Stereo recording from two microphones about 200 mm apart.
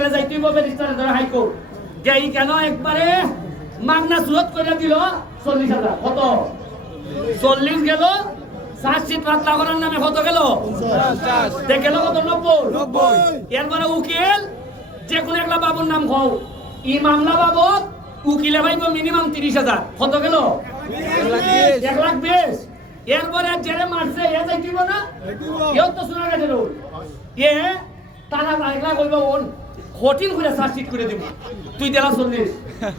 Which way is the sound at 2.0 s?
10° left (ahead or behind).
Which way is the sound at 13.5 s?
Centre (ahead or behind).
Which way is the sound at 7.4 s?
5° left (ahead or behind).